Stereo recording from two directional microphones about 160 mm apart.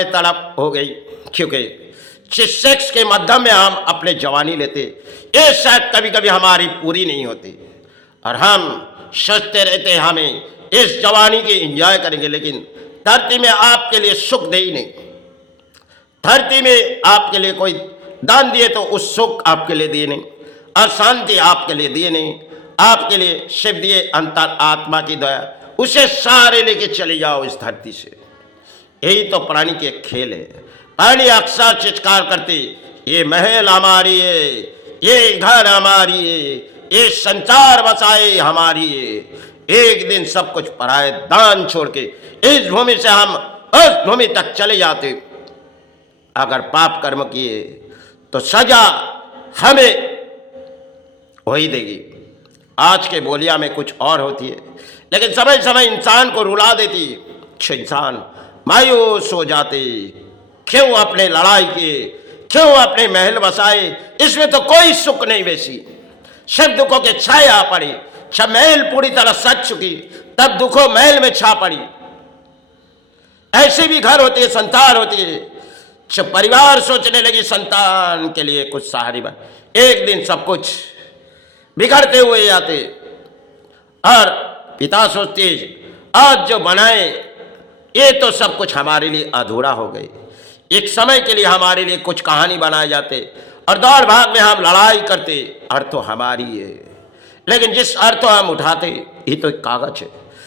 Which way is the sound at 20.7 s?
15° left (ahead or behind).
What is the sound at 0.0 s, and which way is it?
A man's voice, 10° left (ahead or behind).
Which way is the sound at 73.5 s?
15° left (ahead or behind).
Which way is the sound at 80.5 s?
15° left (ahead or behind).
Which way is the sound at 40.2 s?
15° left (ahead or behind).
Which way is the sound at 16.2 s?
15° left (ahead or behind).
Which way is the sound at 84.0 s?
15° left (ahead or behind).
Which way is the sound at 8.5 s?
Centre (ahead or behind).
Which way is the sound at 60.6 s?
15° left (ahead or behind).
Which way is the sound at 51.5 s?
10° left (ahead or behind).